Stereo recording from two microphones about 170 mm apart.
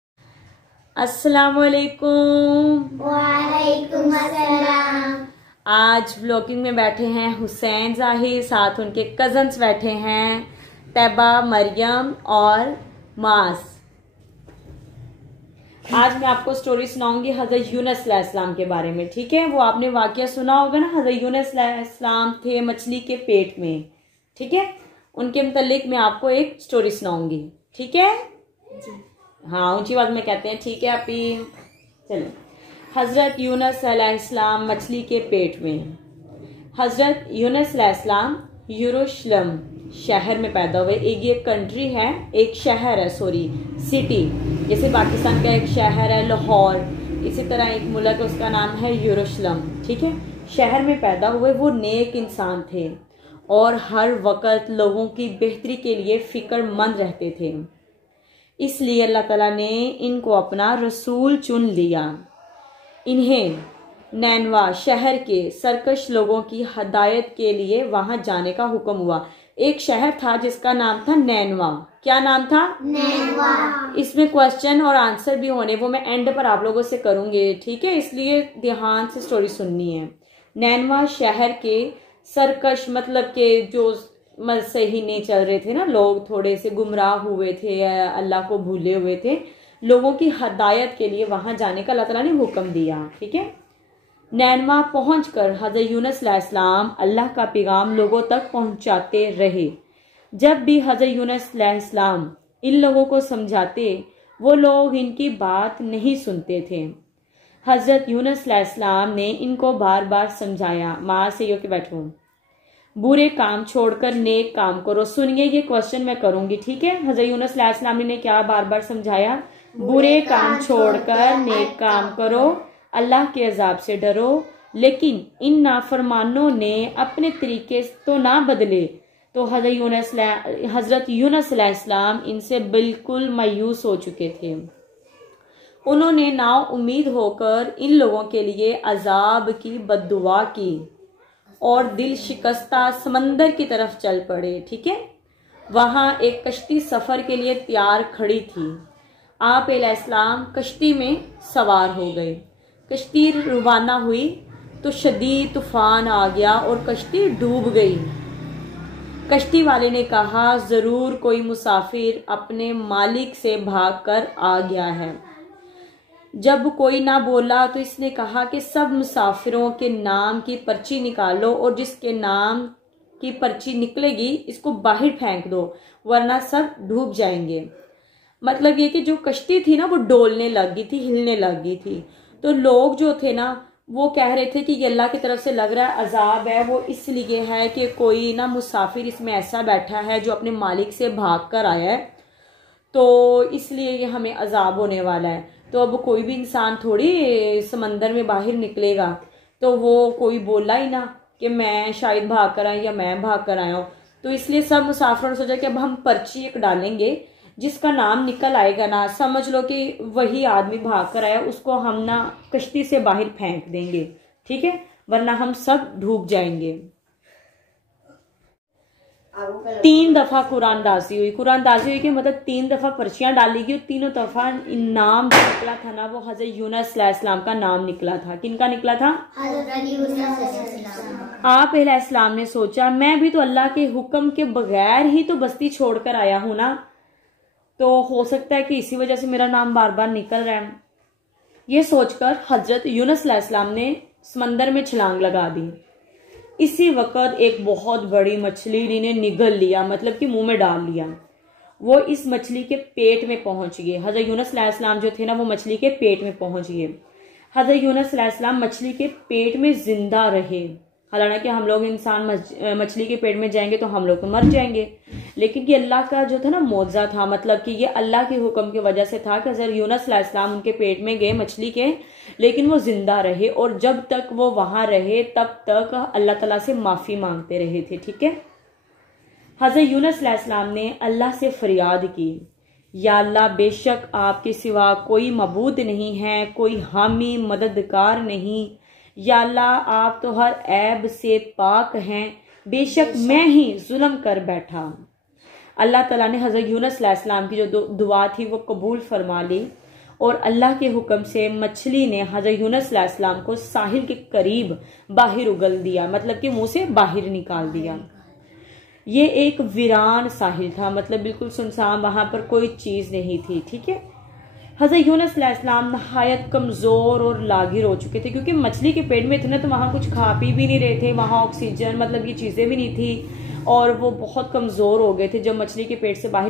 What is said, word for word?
अस्सलामुअलैकुम। वालेकुम अस्सलाम। आज व्लॉगिंग में बैठे हैं हुसैन जाहिर, साथ उनके कजन्स बैठे हैं तैबा, मरियम और मास। आज मैं आपको स्टोरी सुनाऊंगी हज़रत यूनुस अलैहिस्सलाम के बारे में। ठीक है, वो आपने वाकया सुना होगा ना, हज़रत यूनुस अलैहिस्सलाम थे मछली के पेट में। ठीक है, उनके मुतालिक मैं आपको एक स्टोरी सुनाऊंगी। ठीक है जी, हाँ ऊंची आवाज में कहते हैं। ठीक है आपी, चलो। हज़रत यूनुस अलैहिस्सलाम मछली के पेट में। हज़रत यूनुस अलैहिस्सलाम यरूशलेम शहर में पैदा हुए। एक ये कंट्री है, एक शहर है, सॉरी सिटी, जैसे पाकिस्तान का एक शहर है लाहौर, इसी तरह एक मुल्क है उसका नाम है यरूशलेम। ठीक है, शहर में पैदा हुए। वो नेक इंसान थे और हर वक्त लोगों की बेहतरी के लिए फिक्रमंद रहते थे। इसलिए अल्लाह ताला ने इनको अपना रसूल चुन लिया। इन्हें नैनवा शहर के सरकश लोगों की हदायत के लिए वहां जाने का हुक्म हुआ। एक शहर था जिसका नाम था नैनवा। क्या नाम था? नैनवा। इसमें क्वेश्चन और आंसर भी होने, वो मैं एंड पर आप लोगों से करूंगी। ठीक है, इसलिए ध्यान से स्टोरी सुननी है। नैनवा शहर के सरकश मतलब के जो सही नहीं चल रहे थे ना, लोग थोड़े से गुमराह हुए थे, अल्लाह को भूले हुए थे, लोगों की हदायत के लिए वहां जाने का अल्लाह ताला ने हुक्म दिया। ठीक है, नैनवा पहुंचकर हज़रत यूनुस अलैहिस्सलाम अल्लाह का पैगाम लोगों तक पहुंचाते रहे। जब भी हज़रत यूनुस अलैहिस्सलाम इन लोगों को समझाते, वो लोग इनकी बात नहीं सुनते थे। हज़रत यूनुस अलैहिस्सलाम ने इनको बार बार समझाया, माँ से यो के बैठो, बुरे काम छोड़कर नेक काम करो। सुनिए, ये क्वेश्चन मैं करूंगी। ठीक है, हज़रत यूनुस अलैहिस्सलाम ने क्या बार बार समझाया? बुरे काम छोड़कर नेक काम करो, अल्लाह के अजाब से डरो। लेकिन इन नाफरमानों ने अपने तरीके तो ना बदले, तो हज़रत यूनुस हज़रत यूनुस अलैहिस्सलाम इनसे बिल्कुल मायूस हो चुके थे। उन्होंने ना उम्मीद होकर इन लोगों के लिए अजाब की बद्दुआ की और दिल शिकस्ता समंदर की तरफ चल पड़े। ठीक है, वहां एक कश्ती सफर के लिए तैयार खड़ी थी। आप अलैहिस्सलाम कश्ती में सवार हो गए। कश्ती रवाना हुई तो शदीद तूफान आ गया और कश्ती डूब गई। कश्ती वाले ने कहा, जरूर कोई मुसाफिर अपने मालिक से भागकर आ गया है। जब कोई ना बोला तो इसने कहा कि सब मुसाफिरों के नाम की पर्ची निकालो और जिसके नाम की पर्ची निकलेगी इसको बाहर फेंक दो, वरना सब डूब जाएंगे। मतलब ये कि जो कश्ती थी ना वो डोलने लग गई थी, हिलने लग गई थी। तो लोग जो थे ना वो कह रहे थे कि ये अल्लाह की तरफ से लग रहा है अजाब है, वो इसलिए है कि कोई ना मुसाफिर इसमें ऐसा बैठा है जो अपने मालिक से भाग कर आया है, तो इसलिए ये हमें अजाब होने वाला है। तो अब कोई भी इंसान थोड़ी समंदर में बाहर निकलेगा, तो वो कोई बोला ही ना कि मैं शायद भाग कर आया या मैं भाग कर आया हूँ। तो इसलिए सब मुसाफिरों ने सोचा कि अब हम पर्ची एक डालेंगे, जिसका नाम निकल आएगा ना, समझ लो कि वही आदमी भाग कर आया, उसको हम ना कश्ती से बाहर फेंक देंगे, ठीक है, वरना हम सब डूब जाएंगे। तीन दफा कुरानदाजी हुई। कुरानदाजी हुई कि मतलब तीन दफा पर्चियां डाली गई और तीनों दफा नाम जो निकला था ना वो हजरत यूनुस अलैहिस्सलाम का नाम निकला था। किनका निकला था? आप अलैहिस्सलाम ने सोचा मैं भी तो अल्लाह के हुक्म के बगैर ही तो बस्ती छोड़कर आया हूं ना, तो हो सकता है कि इसी वजह से मेरा नाम बार बार निकल रहा है। ये सोचकर हजरत यूनुस अलैहिस्सलाम ने समंदर में छलांग लगा दी। इसी वक्त एक बहुत बड़ी मछली इन्हें निगल लिया, मतलब कि मुंह में डाल लिया। वो इस मछली के पेट में पहुंच गए। हजरत यूनुस अलैहिस्सलाम जो थे ना वो मछली के पेट में पहुंच गए। हजरत यूनुस अलैहिस्सलाम मछली के पेट में जिंदा रहे। हालांकि हम लोग इंसान मछली के पेट में जाएंगे तो हम लोग तो मर जाएंगे, लेकिन ये अल्लाह का जो था ना मौजज़ा था, मतलब कि ये अल्लाह के हुक्म की वजह से था कि हज़रत यूनुस अलैहिस्सलाम उनके पेट में गए मछली के, लेकिन वो जिंदा रहे और जब तक वो वहां रहे तब तक अल्लाह ताला से माफी मांगते रहे थे। ठीक है, हज़रत यूनुस अलैहिस्सलाम ने अल्लाह से फरियाद की, या अल्लाह बेशक आपके सिवा कोई मबूद नहीं है, कोई हामी मददगार नहीं, या अल्लाह आप तो हर ऐब से पाक हैं, बेशक मैं ही जुल्म कर बैठा। अल्लाह ताला ने हज़रत यूनुस अलैहिस्सलाम की जो दुआ थी वो कबूल फरमा ली और अल्लाह के हुक्म से मछली ने हज़रत यूनुस अलैहिस्सलाम को साहिल के करीब बाहर उगल दिया, मतलब कि मुंह से बाहर निकाल दिया। ये एक वीरान साहिल था, मतलब बिल्कुल सुनसान, वहां पर कोई चीज नहीं थी। ठीक है, हज़रत यूनुस अलैहिस्सलाम नहायत कमजोर और लागिर हो चुके थे, क्योंकि मछली के पेट में थे ना, तो वहां कुछ खा पी भी नहीं रहे थे, वहां ऑक्सीजन मतलब ये चीजें भी नहीं थी और वो बहुत कमजोर हो गए थे। जब मछली के पेट से बाहर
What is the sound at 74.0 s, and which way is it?
A woman's voice, 30° left (ahead or behind).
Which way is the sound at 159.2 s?
30° left (ahead or behind).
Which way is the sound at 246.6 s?
45° left (ahead or behind).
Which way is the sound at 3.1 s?
20° right (ahead or behind).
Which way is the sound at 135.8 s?
30° left (ahead or behind).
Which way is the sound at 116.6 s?
45° left (ahead or behind).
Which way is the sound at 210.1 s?
35° left (ahead or behind).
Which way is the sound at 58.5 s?
30° left (ahead or behind).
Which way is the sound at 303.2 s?
45° left (ahead or behind).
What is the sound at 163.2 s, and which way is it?
A woman's voice, 30° left (ahead or behind).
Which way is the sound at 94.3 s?
30° left (ahead or behind).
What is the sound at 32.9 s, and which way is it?
A woman's voice, 35° left (ahead or behind).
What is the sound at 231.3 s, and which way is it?
A woman's voice, 45° left (ahead or behind).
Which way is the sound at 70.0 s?
30° left (ahead or behind).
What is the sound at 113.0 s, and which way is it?
A woman's voice, 40° left (ahead or behind).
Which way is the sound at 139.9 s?
30° left (ahead or behind).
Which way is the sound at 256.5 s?
45° left (ahead or behind).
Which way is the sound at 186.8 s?
30° left (ahead or behind).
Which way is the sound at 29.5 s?
35° left (ahead or behind).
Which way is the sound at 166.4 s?
30° left (ahead or behind).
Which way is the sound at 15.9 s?
35° left (ahead or behind).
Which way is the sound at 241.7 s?
45° left (ahead or behind).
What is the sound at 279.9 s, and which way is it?
A woman's voice, 45° left (ahead or behind).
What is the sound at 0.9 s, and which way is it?
A woman's voice, 25° left (ahead or behind).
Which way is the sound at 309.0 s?
45° left (ahead or behind).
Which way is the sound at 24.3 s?
35° left (ahead or behind).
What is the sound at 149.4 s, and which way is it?
A woman's voice, 30° left (ahead or behind).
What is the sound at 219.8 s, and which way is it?
A woman's voice, 35° left (ahead or behind).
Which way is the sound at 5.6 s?
25° left (ahead or behind).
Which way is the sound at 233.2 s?
45° left (ahead or behind).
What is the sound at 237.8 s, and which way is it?
Speech, 45° left (ahead or behind).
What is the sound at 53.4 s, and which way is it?
A woman's voice, 30° left (ahead or behind).